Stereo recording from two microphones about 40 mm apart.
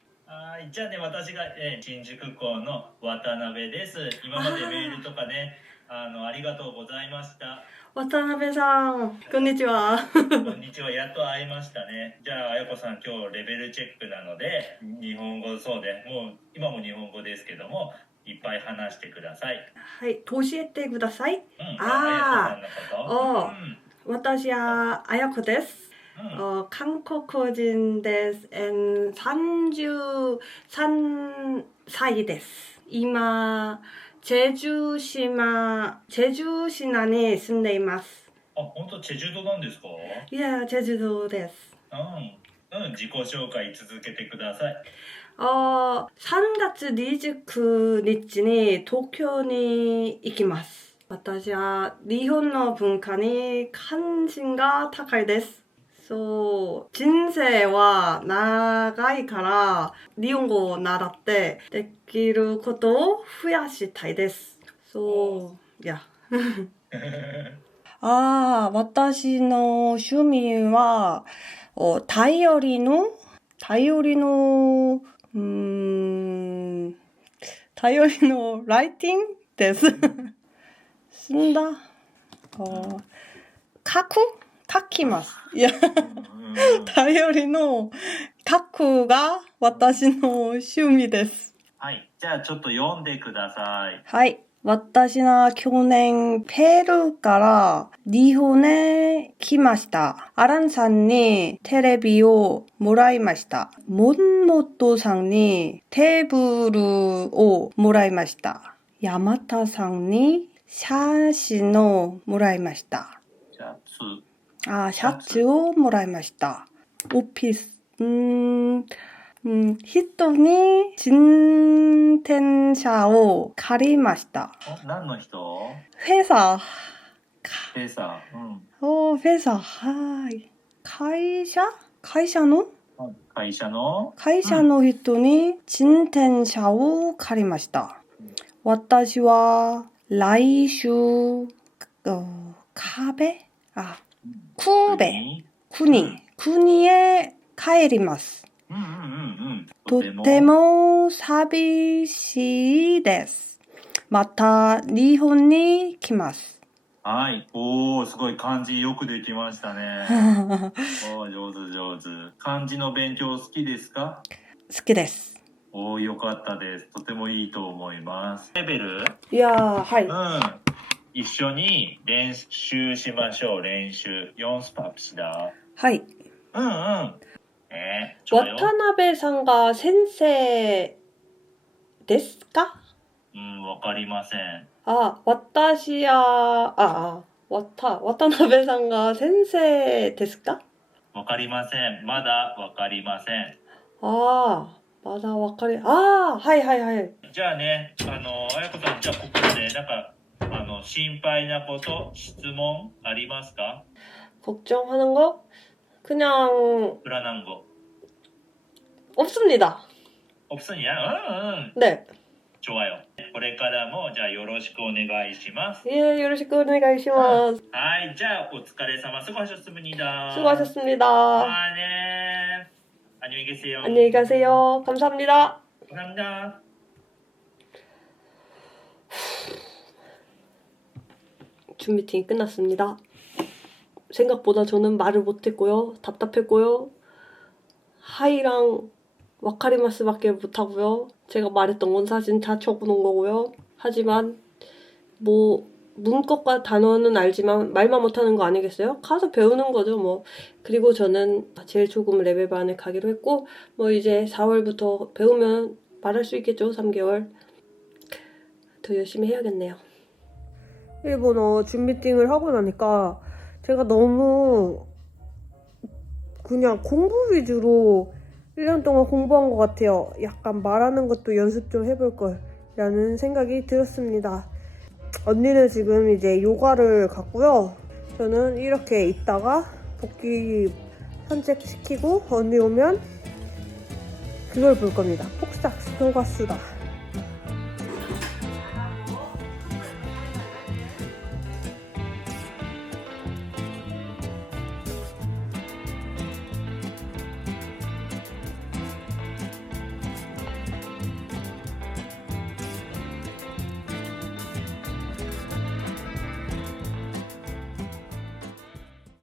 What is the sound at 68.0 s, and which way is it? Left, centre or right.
Speech, centre.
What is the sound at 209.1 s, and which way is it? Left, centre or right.
A man's voice, centre.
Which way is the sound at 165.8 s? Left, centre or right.
Left.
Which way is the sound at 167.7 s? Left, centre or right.
Left.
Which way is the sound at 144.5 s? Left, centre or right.
Right.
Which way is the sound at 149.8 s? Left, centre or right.
Right.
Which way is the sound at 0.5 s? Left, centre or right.
Centre.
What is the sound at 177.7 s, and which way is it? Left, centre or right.
Speech, centre.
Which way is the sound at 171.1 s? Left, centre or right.
Left.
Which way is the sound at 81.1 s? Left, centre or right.
Right.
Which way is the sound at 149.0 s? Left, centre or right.
Left.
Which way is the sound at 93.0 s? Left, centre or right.
Left.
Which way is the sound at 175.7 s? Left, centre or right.
Right.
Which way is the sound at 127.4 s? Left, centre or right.
Centre.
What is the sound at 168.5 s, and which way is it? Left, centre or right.
Speech, right.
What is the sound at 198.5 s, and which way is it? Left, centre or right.
Speech, centre.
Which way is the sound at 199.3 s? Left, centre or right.
Centre.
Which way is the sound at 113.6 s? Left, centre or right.
Left.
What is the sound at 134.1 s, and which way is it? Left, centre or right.
Speech, right.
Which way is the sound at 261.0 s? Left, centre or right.
Right.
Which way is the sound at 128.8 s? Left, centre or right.
Centre.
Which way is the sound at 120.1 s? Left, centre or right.
Right.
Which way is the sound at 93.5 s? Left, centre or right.
Left.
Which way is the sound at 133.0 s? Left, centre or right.
Left.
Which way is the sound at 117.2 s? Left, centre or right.
Right.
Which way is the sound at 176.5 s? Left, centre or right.
Left.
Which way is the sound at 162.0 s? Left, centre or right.
Left.